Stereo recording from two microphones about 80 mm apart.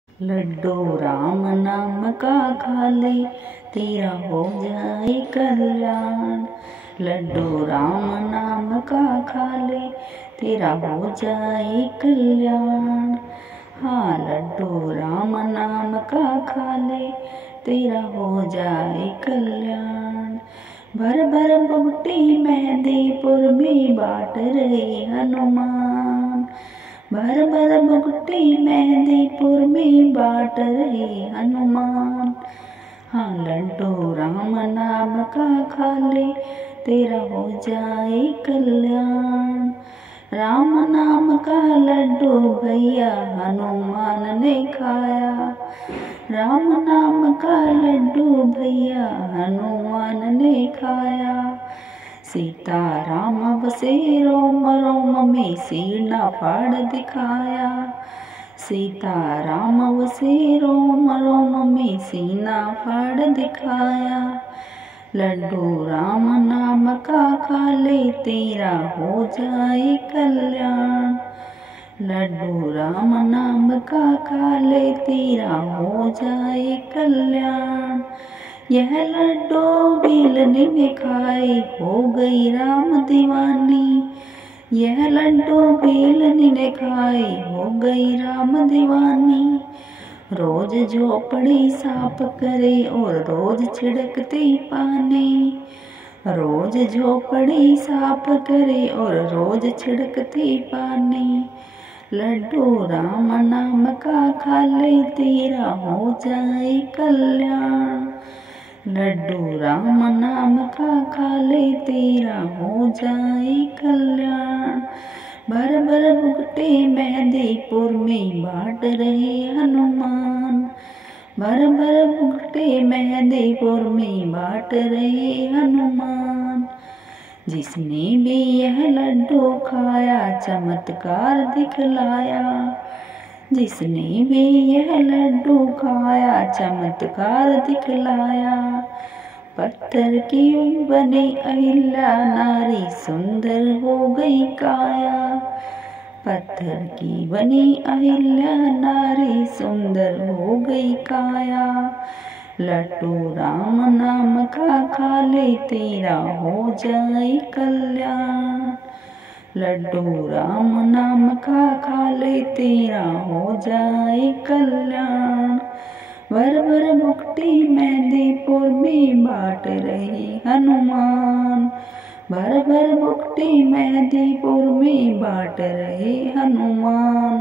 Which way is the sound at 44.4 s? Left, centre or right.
Centre.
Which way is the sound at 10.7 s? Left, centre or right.
Right.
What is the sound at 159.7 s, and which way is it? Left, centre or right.
A woman's voice, right.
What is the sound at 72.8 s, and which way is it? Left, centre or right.
Music, centre.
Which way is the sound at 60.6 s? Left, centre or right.
Right.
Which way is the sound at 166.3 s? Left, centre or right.
Centre.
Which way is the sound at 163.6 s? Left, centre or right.
Centre.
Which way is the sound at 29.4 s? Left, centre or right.
Right.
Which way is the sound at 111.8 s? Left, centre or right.
Centre.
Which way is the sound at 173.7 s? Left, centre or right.
Centre.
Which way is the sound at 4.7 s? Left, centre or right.
Centre.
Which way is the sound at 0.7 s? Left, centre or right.
Right.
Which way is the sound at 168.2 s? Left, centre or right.
Right.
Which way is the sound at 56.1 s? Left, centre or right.
Centre.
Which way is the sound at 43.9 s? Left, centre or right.
Centre.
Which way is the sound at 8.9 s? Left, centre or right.
Centre.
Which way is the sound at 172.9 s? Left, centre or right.
Right.